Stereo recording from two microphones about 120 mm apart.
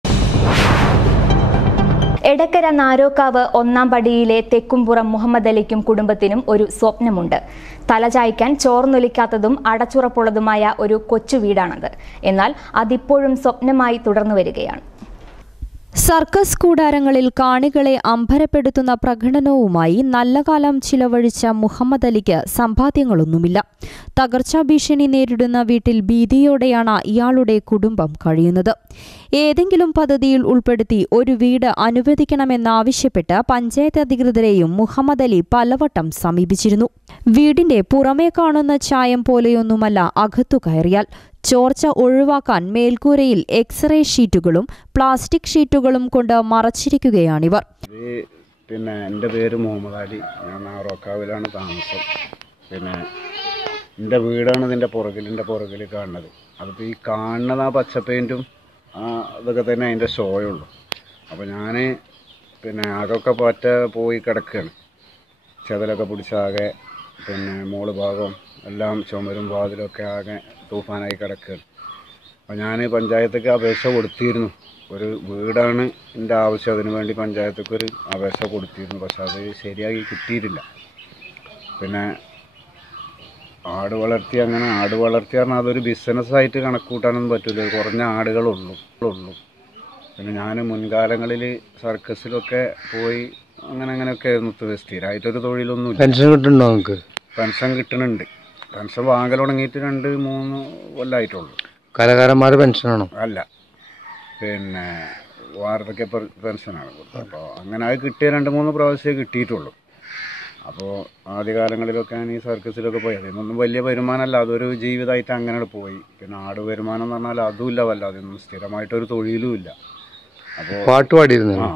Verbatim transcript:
എടക്കര നാരോക്കാവ് ഒന്നാം പടിയിലെ തെക്കുംപുറം മുഹമ്മദ് അലിക്കും കുടുംബത്തിനും ഒരു സ്വപ്നമുണ്ട്. തലചായ്ക്കാൻ ചോർന്നൊലിക്കാത്തതും അടച്ചുറപ്പുള്ളതുമായ ഒരു കൊച്ചു വീടാണത്. എന്നാൽ അതിപ്പോഴും സ്വപ്നമായി തുടർന്നു വരികയാണ്. സർക്കസ് കൂടാരങ്ങളിൽ കാണികളെ അമ്പരപ്പെടുത്തുന്ന പ്രകടനവുമായി നല്ല കാലം ചിലവഴിച്ച മുഹമ്മദ് അലിക്ക് സമ്പാദ്യങ്ങളൊന്നുമില്ല. തകർച്ചാ ഭീഷണി നേരിടുന്ന വീട്ടിൽ ഭീതിയോടെയാണ് ഇയാളുടെ കുടുംബം കഴിയുന്നത്. ഏതെങ്കിലും പദ്ധതിയിൽ ഉൾപ്പെടുത്തി ഒരു വീട് അനുവദിക്കണമെന്നാവശ്യപ്പെട്ട് പഞ്ചായത്ത് അധികൃതരെയും മുഹമ്മദ് അലി പലവട്ടം സമീപിച്ചിരുന്നു. വീടിന്റെ പുറമേ കാണുന്ന ചായം പോലെയൊന്നുമല്ല അകത്തു കയറിയാൽ. ചോർച്ച ഒഴിവാക്കാൻ മേൽക്കൂരയിൽ എക്സ്റേ ഷീറ്റുകളും പ്ലാസ്റ്റിക് ഷീറ്റുകളും കൊണ്ട് മറച്ചിരിക്കുകയാണിവർ. പിന്നെ എൻ്റെ പേര് മുഹമ്മദ് അലി, ഞാൻ നാരോക്കാവിലാണ് താമസം. പിന്നെ എൻ്റെ വീടാണ് ഇതിൻ്റെ പുറകിലിൻ്റെ പുറകിൽ കാണുന്നത്. അതിപ്പോൾ ഈ കാണുന്നത് ആ പച്ച പെയിൻറ്റും ആ ഇതൊക്കെ തന്നെ അതിൻ്റെ ഷോയുള്ളൂ. അപ്പോൾ ഞാൻ പിന്നെ അതൊക്കെ പറ്റ പോയി കിടക്കുകയാണ്. ചെതലൊക്കെ പിടിച്ചാകെ പിന്നെ മോള് ഭാഗം എല്ലാം ചുമരും വാതിലൊക്കെ ആകെ തൂഫാനായി കിടക്കുകയാണ്. അപ്പോൾ ഞാൻ പഞ്ചായത്തേക്ക് അപേക്ഷ കൊടുത്തിരുന്നു. ഒരു വീടാണ് എൻ്റെ ആവശ്യം, അതിനു വേണ്ടി പഞ്ചായത്തേക്ക് ഒരു അപേക്ഷ കൊടുത്തിരുന്നു. പക്ഷെ അത് ശരിയായി കിട്ടിയിട്ടില്ല. പിന്നെ ആട് വളർത്തി അങ്ങനെ ആട് വളർത്തി പറഞ്ഞാൽ അതൊരു ബിസിനസ്സായിട്ട് കണക്കൂട്ടാനൊന്നും പറ്റില്ല. കുറഞ്ഞ ആടുകളുള്ളൂ ഉള്ളൂ പിന്നെ ഞാൻ മുൻകാലങ്ങളിൽ സർക്കസിലൊക്കെ പോയി അങ്ങനെ അങ്ങനെയൊക്കെ ആയിരുന്നു. സ്ഥിരമായിട്ടൊരു തൊഴിലൊന്നും. പെൻഷൻ കിട്ടുന്നുണ്ടോ? നമുക്ക് പെൻഷൻ കിട്ടുന്നുണ്ട്. പെൻഷൻ വാങ്ങൽ തുടങ്ങിയിട്ട് രണ്ട് മൂന്ന് കൊല്ലമായിട്ടുള്ളൂ. കലാകാരന്മാർ പെൻഷനാണോ? അല്ല, പിന്നെ വാർദ്ധക്യ പെൻഷനാണ്. അപ്പോൾ അങ്ങനെ അത് കിട്ടിയ രണ്ട് മൂന്ന് പ്രാവശ്യമേ കിട്ടിയിട്ടുള്ളൂ. അപ്പോൾ ആദ്യകാലങ്ങളിലൊക്കെ ഞാൻ ഈ സർക്കസിലൊക്കെ പോയി അതിനൊന്നും വലിയ വരുമാനമല്ല, അതൊരു ജീവിതമായിട്ട് അങ്ങനെ പോയി. പിന്നെ ആട് വരുമാനം എന്ന് പറഞ്ഞാൽ അതുമില്ല, വല്ലാതെ ഒന്നും സ്ഥിരമായിട്ടൊരു തൊഴിലും ഇല്ല. അപ്പോൾ പാട്ട് പാടിയിരുന്നു.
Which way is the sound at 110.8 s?
15° left (ahead or behind).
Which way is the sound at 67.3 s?
5° left (ahead or behind).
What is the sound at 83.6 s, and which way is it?
Speech, 20° left (ahead or behind).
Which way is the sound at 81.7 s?
20° left (ahead or behind).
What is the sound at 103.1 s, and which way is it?
Speech, 20° left (ahead or behind).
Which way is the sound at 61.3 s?
5° left (ahead or behind).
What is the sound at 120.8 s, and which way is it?
Speech, centre (ahead or behind).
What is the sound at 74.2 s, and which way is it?
Speech, 20° left (ahead or behind).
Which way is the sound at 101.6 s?
5° left (ahead or behind).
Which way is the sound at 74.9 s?
10° left (ahead or behind).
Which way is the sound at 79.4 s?
15° left (ahead or behind).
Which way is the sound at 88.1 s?
15° left (ahead or behind).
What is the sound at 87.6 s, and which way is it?
Speech, centre (ahead or behind).